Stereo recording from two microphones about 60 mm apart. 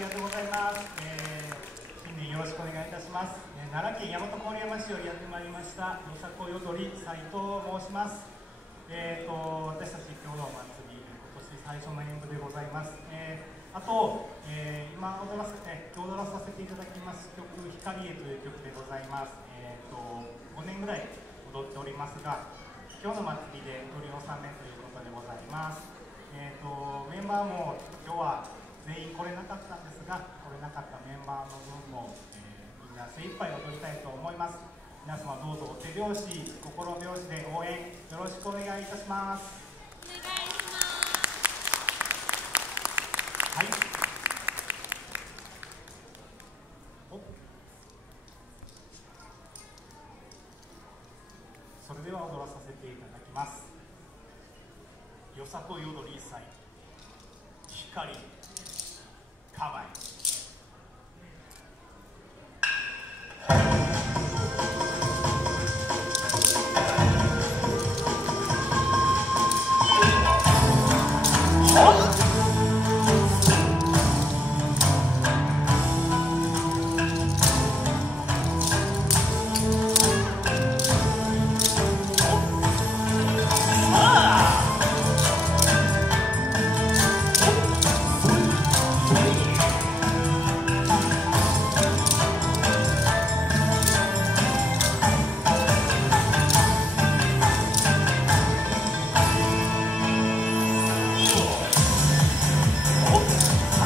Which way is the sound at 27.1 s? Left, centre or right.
Centre.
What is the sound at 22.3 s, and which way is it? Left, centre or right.
A man's voice, centre.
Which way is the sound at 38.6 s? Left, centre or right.
Centre.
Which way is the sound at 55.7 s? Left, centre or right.
Centre.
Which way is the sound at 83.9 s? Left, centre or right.
Centre.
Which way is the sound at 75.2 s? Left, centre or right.
Right.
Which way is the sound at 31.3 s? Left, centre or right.
Centre.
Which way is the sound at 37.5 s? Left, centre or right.
Centre.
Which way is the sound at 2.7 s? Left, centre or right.
Centre.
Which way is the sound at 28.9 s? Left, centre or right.
Right.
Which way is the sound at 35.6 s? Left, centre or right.
Right.